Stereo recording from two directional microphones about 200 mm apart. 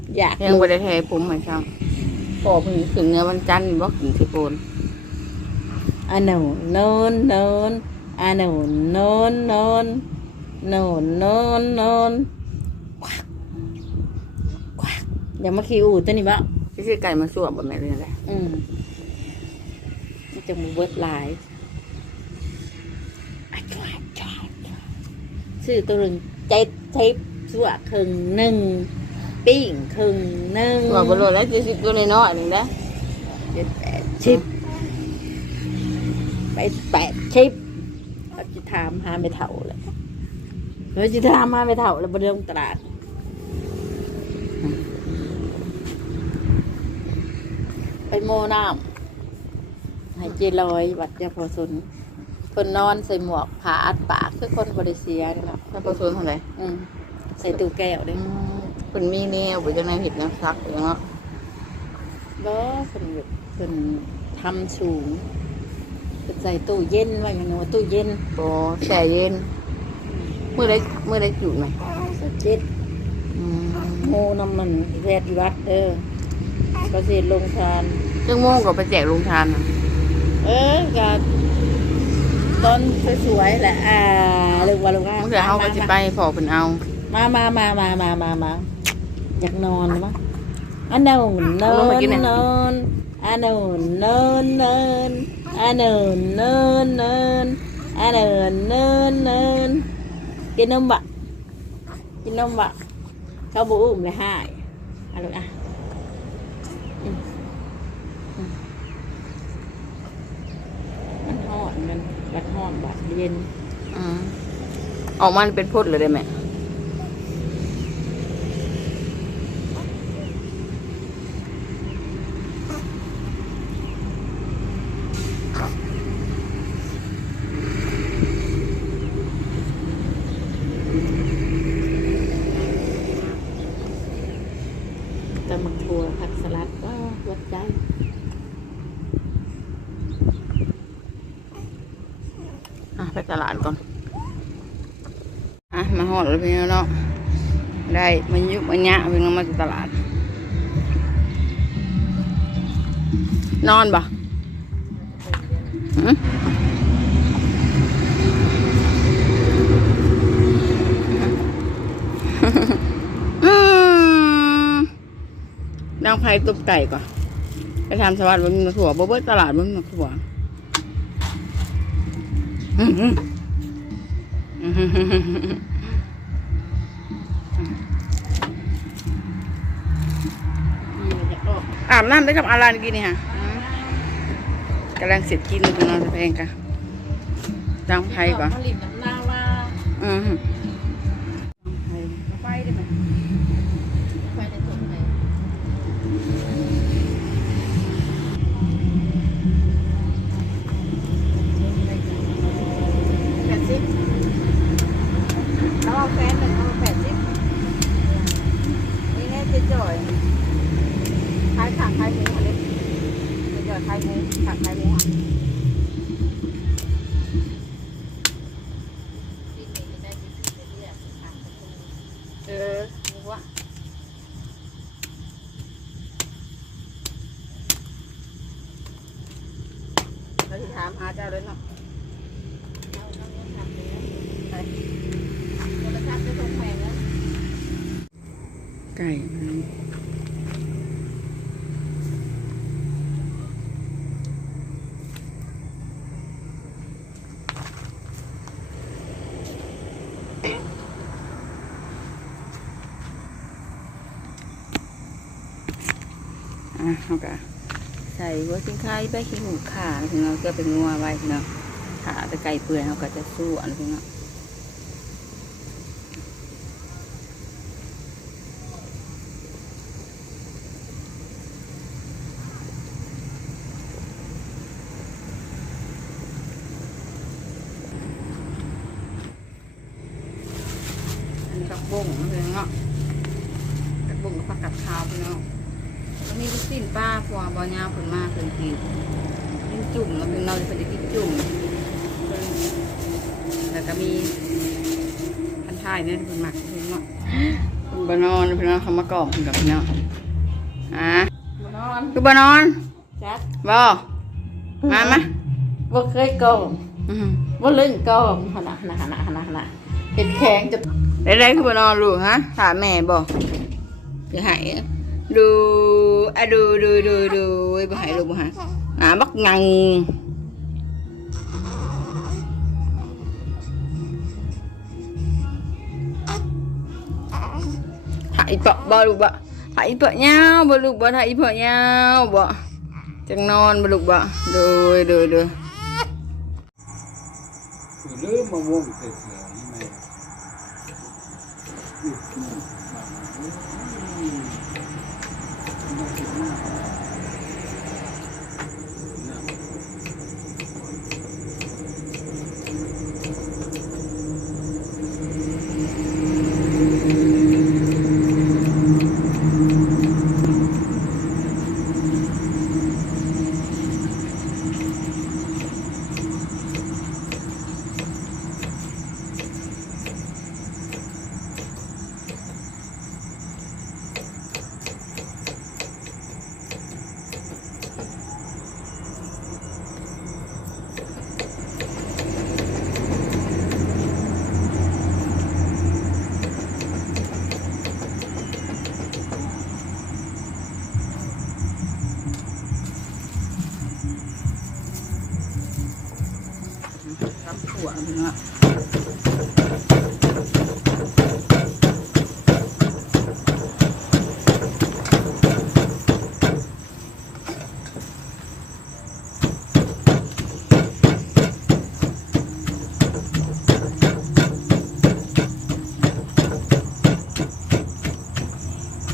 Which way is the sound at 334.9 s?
45° left (ahead or behind).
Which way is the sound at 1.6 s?
45° right (ahead or behind).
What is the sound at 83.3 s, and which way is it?
Speech, 40° left (ahead or behind).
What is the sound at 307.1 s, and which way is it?
Speech, centre (ahead or behind).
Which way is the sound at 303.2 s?
5° left (ahead or behind).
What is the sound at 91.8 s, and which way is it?
Speech, centre (ahead or behind).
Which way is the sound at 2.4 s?
25° right (ahead or behind).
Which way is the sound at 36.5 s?
30° left (ahead or behind).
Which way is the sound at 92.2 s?
30° left (ahead or behind).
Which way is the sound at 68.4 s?
15° right (ahead or behind).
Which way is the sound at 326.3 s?
5° left (ahead or behind).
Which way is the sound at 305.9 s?
15° left (ahead or behind).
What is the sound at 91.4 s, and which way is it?
Speech, 10° left (ahead or behind).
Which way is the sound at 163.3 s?
25° left (ahead or behind).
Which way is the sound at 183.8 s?
50° left (ahead or behind).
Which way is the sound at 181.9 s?
5° left (ahead or behind).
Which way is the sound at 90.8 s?
30° left (ahead or behind).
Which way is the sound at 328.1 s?
40° left (ahead or behind).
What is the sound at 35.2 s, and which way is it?
Vehicle, 45° right (ahead or behind).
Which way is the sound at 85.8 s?
Centre (ahead or behind).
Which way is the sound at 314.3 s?
45° left (ahead or behind).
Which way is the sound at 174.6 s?
10° left (ahead or behind).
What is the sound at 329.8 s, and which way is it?
A woman's voice, 55° left (ahead or behind).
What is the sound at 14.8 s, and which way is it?
Dog, 35° left (ahead or behind).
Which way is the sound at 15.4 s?
35° left (ahead or behind).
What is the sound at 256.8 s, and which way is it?
Speech, 5° left (ahead or behind).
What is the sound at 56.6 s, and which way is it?
Speech, 25° left (ahead or behind).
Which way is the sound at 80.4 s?
35° left (ahead or behind).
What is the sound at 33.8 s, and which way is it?
Oink, 40° left (ahead or behind).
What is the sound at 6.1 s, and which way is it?
Speech, 30° left (ahead or behind).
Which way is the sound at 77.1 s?
35° left (ahead or behind).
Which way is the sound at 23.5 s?
40° left (ahead or behind).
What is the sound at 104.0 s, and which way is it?
Speech, 35° left (ahead or behind).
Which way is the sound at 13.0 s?
35° left (ahead or behind).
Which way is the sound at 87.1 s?
40° left (ahead or behind).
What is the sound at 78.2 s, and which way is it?
A woman's voice, 15° right (ahead or behind).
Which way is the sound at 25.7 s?
35° left (ahead or behind).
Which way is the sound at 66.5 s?
30° left (ahead or behind).